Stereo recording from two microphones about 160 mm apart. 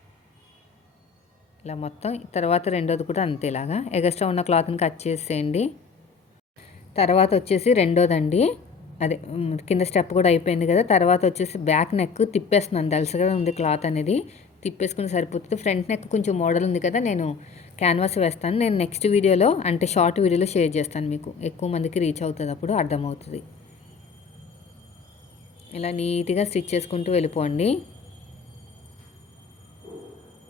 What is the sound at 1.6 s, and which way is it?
A woman's voice, 40° left (ahead or behind).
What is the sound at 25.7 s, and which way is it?
Speech, 40° left (ahead or behind).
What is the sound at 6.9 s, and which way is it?
A woman's voice, 40° left (ahead or behind).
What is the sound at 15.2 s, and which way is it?
A woman's voice, 45° left (ahead or behind).